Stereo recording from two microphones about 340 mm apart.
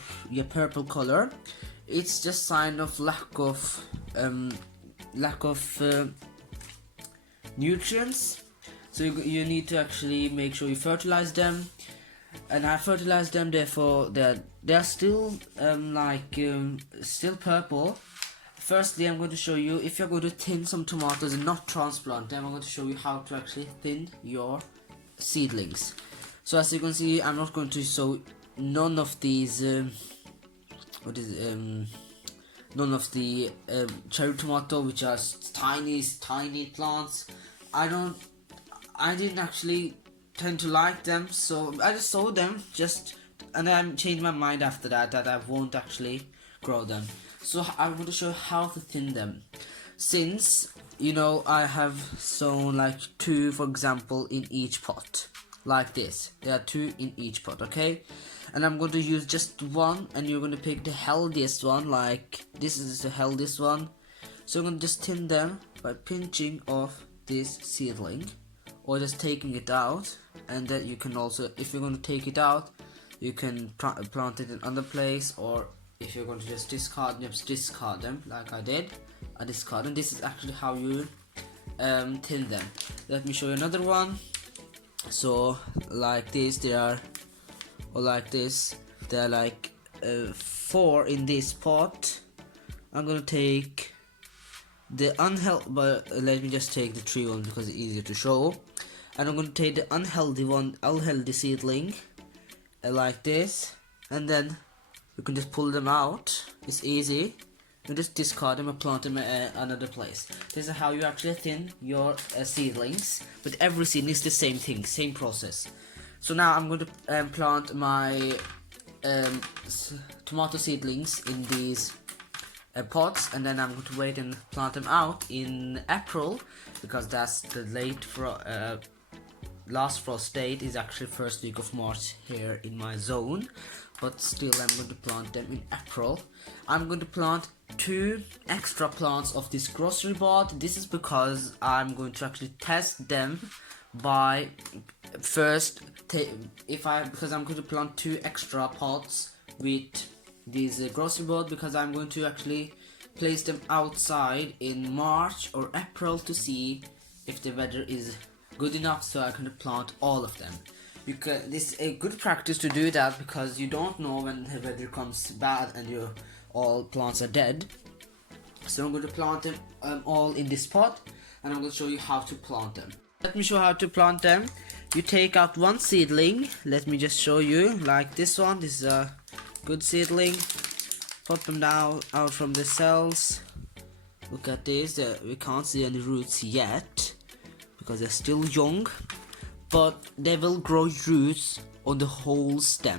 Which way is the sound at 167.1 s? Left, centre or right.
Centre.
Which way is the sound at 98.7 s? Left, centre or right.
Centre.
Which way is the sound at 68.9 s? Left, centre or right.
Centre.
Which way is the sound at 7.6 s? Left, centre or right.
Centre.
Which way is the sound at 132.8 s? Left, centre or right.
Centre.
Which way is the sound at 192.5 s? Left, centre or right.
Centre.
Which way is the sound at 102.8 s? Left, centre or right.
Left.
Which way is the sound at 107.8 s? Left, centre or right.
Centre.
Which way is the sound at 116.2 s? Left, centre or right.
Centre.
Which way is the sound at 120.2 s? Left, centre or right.
Centre.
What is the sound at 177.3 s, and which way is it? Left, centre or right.
Speech, left.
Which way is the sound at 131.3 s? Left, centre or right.
Centre.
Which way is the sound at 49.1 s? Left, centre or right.
Centre.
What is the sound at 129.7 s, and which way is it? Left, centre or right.
Speech, centre.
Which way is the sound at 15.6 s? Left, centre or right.
Left.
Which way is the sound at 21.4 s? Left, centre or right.
Centre.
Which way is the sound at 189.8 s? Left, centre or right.
Centre.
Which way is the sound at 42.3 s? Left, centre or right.
Centre.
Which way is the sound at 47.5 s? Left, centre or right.
Centre.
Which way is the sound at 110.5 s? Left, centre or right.
Left.